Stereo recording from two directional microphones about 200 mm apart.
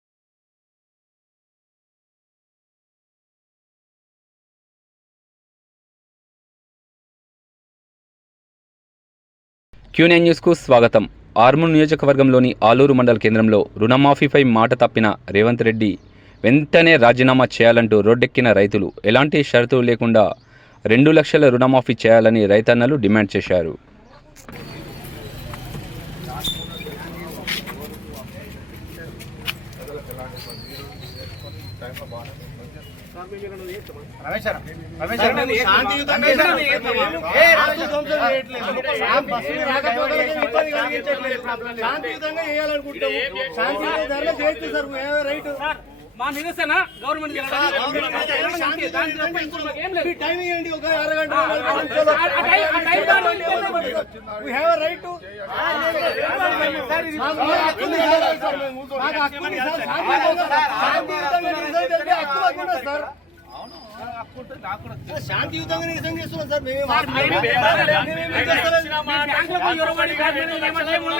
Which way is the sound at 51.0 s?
Centre (ahead or behind).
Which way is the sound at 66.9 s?
Centre (ahead or behind).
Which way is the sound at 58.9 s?
10° left (ahead or behind).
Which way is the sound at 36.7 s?
10° left (ahead or behind).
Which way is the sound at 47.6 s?
15° left (ahead or behind).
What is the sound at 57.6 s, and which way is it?
Speech, centre (ahead or behind).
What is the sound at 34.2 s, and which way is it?
Speech, 20° right (ahead or behind).